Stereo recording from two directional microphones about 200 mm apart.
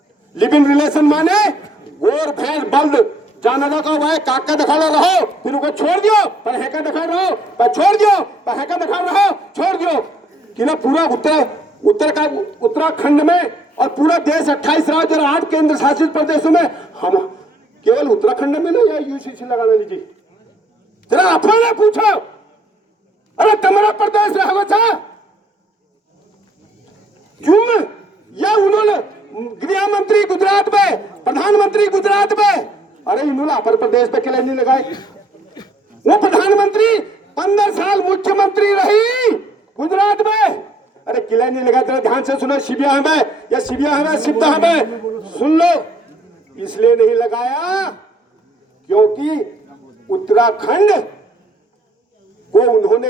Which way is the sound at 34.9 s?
20° left (ahead or behind).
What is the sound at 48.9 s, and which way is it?
A man's voice, 20° left (ahead or behind).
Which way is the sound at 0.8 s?
5° right (ahead or behind).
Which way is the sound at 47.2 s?
5° right (ahead or behind).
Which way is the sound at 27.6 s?
5° right (ahead or behind).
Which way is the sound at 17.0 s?
20° left (ahead or behind).